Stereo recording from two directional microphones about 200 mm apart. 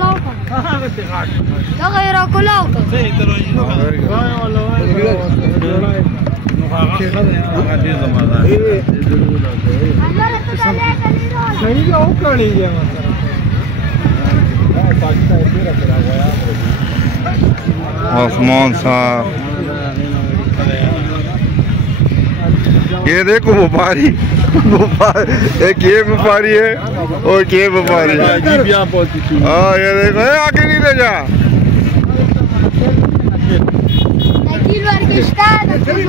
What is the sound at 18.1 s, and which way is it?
Speech, 10° right (ahead or behind).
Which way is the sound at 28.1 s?
35° left (ahead or behind).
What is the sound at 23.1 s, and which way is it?
Speech, 5° right (ahead or behind).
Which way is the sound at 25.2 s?
15° right (ahead or behind).